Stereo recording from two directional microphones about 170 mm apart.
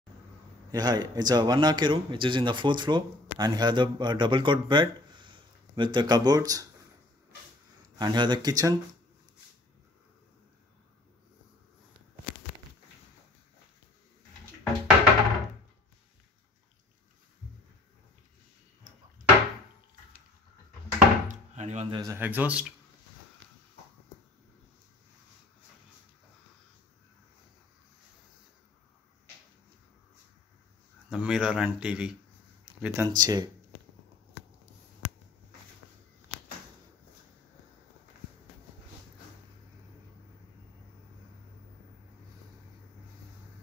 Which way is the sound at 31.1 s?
5° right (ahead or behind).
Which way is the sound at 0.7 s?
25° right (ahead or behind).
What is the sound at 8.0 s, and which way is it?
Speech, 25° right (ahead or behind).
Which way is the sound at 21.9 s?
15° right (ahead or behind).